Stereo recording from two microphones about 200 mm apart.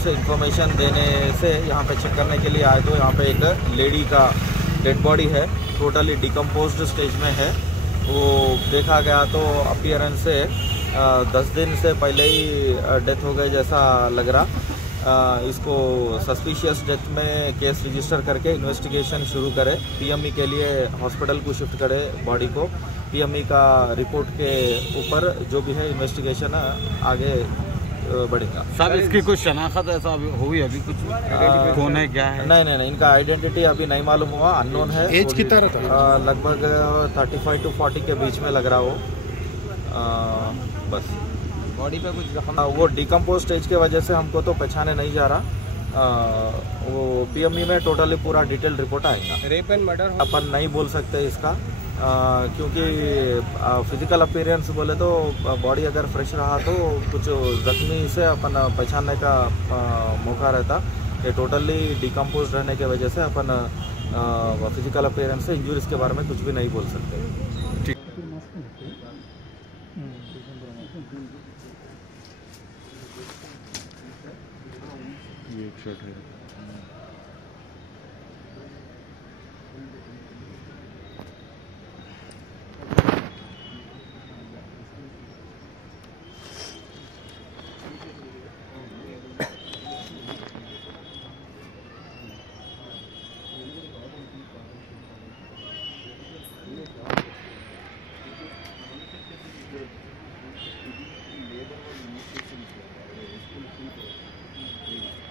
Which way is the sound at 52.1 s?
20° left (ahead or behind).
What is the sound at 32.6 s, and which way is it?
Speech, 25° left (ahead or behind).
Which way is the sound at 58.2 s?
25° left (ahead or behind).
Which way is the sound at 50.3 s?
15° left (ahead or behind).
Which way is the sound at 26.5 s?
25° left (ahead or behind).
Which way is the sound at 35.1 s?
50° left (ahead or behind).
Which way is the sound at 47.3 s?
20° left (ahead or behind).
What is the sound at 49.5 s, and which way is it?
Speech, 50° right (ahead or behind).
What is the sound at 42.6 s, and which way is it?
Speech, 20° left (ahead or behind).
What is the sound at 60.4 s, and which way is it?
Speech, 25° left (ahead or behind).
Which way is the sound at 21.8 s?
20° left (ahead or behind).